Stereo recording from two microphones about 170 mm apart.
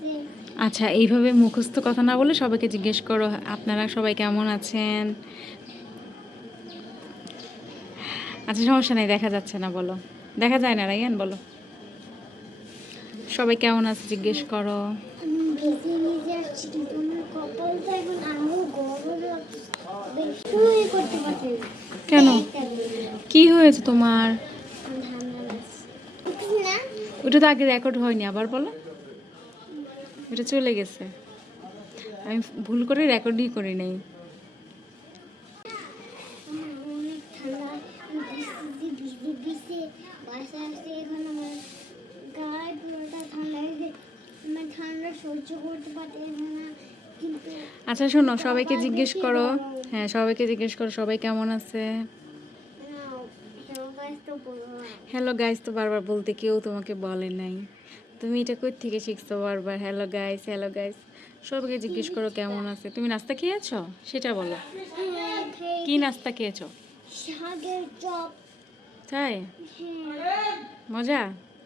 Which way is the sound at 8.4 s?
10° right (ahead or behind).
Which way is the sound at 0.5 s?
Centre (ahead or behind).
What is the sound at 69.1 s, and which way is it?
A woman's voice, 10° right (ahead or behind).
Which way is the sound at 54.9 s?
10° right (ahead or behind).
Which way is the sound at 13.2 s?
10° right (ahead or behind).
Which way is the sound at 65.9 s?
Centre (ahead or behind).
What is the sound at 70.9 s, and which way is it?
A woman's voice, 10° right (ahead or behind).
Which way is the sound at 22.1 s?
10° right (ahead or behind).